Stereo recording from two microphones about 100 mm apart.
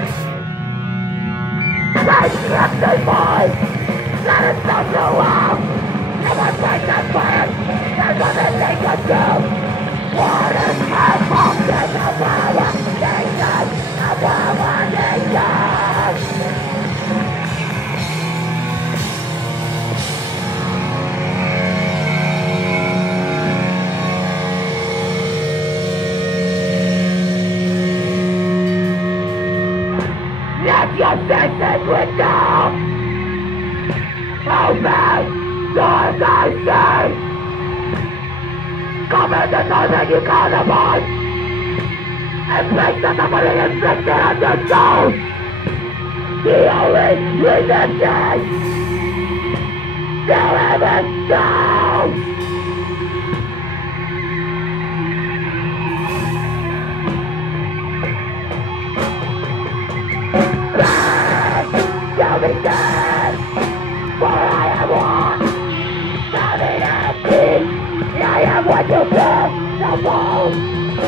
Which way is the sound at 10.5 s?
25° right (ahead or behind).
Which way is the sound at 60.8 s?
50° right (ahead or behind).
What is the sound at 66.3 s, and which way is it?
Music, 55° right (ahead or behind).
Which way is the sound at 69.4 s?
90° right.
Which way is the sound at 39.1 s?
40° right (ahead or behind).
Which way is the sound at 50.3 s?
45° right (ahead or behind).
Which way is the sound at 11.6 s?
35° right (ahead or behind).